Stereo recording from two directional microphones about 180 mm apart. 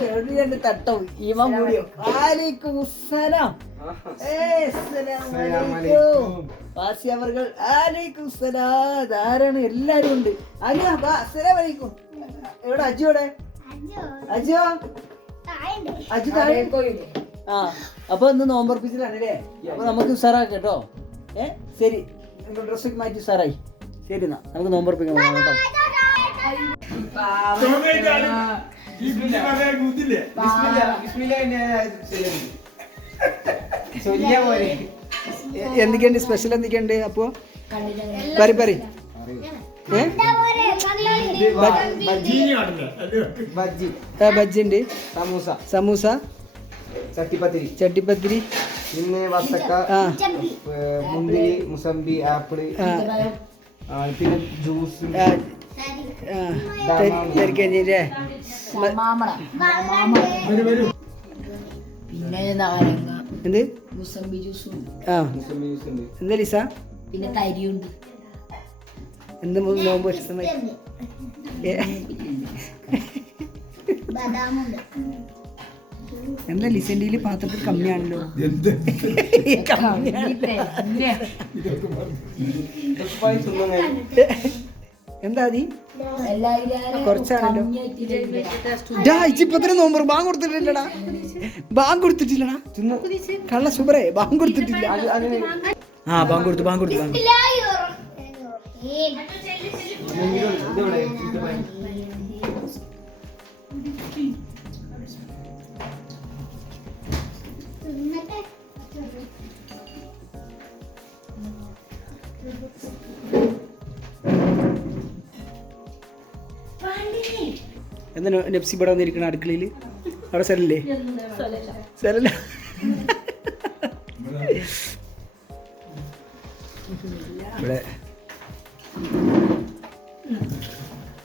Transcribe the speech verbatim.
രണ്ട് തട്ടവും ഈമ കൂടിയോ വാലേക്കും സലാം വാസി അവർ വാലേക്കും സലാം ധാരാണ് എല്ലാരും ഉണ്ട് അല്ല അസ്സലാമു അലൈക്കും എവിടെ അജിയോടെ അജിയോ അജി താഴെ ആ അപ്പൊ ഒന്ന് നോമ്പർപ്പിച്ചിലാണല്ലേ അപ്പൊ നമുക്ക് ഉസാറാക്കാം കേട്ടോ ഏ ശരി ഡ്രസ്സൊക്കെ മാറ്റി ഉസാറായി ശരി എന്നാ നമുക്ക് നോമ്പർപ്പിക്കാൻ കേട്ടോ എന്തൊക്കെയുണ്ട് സ്പെഷ്യൽ എന്തൊക്കെയുണ്ട് അപ്പൊ പറി പറി ബജ്ജി ഉണ്ട് സമൂസ സമൂസ ചട്ടിപ്പത്തിരി ചട്ടിപ്പത്തിരി പിന്നെ വത്തക്ക മുന്തിരി മുസംബി ആപ്പിള് പിന്നെ ജ്യൂസ് പിന്നെ നാരങ്ങ എന്ത് മുസംബി ജ്യൂസ് എന്താ ലിസ പിന്നെ തരിയുണ്ട് എന്ത് നോമ്പ് എന്താ ലിസന്റെ പാത്രത്തിൽ കമ്മിയാണല്ലോ എന്താ നീ കുറച്ചാണല്ലോ ഇച്ചിപ്പത്തിന് നോമ്പ് ബാങ്ക് കൊടുത്തിട്ടില്ലടാ ബാങ്ക് കൊടുത്തിട്ടില്ലടാ കള്ള സുബറേ ബാങ്ക് കൊടുത്തിട്ടില്ല ആ ബാങ്ക് കൊടുത്തു ബാങ്ക് കൊടുത്തു ബാങ്ക് എന്താ നെപ്സി ഇവിടെ വന്നിരിക്കണ അടുക്കളയിൽ അവിടെ സ്ഥലല്ലേ സ്ഥലല്ല ഇവിടെ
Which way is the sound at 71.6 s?
Centre (ahead or behind).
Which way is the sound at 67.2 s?
55° left (ahead or behind).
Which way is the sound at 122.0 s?
5° left (ahead or behind).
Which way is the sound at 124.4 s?
20° left (ahead or behind).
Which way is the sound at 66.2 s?
Centre (ahead or behind).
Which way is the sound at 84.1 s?
5° right (ahead or behind).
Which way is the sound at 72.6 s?
Centre (ahead or behind).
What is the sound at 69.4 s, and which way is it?
A woman's voice, centre (ahead or behind).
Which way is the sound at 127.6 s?
5° left (ahead or behind).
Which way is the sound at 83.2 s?
25° left (ahead or behind).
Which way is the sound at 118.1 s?
10° left (ahead or behind).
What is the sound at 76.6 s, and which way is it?
A woman's voice, 5° right (ahead or behind).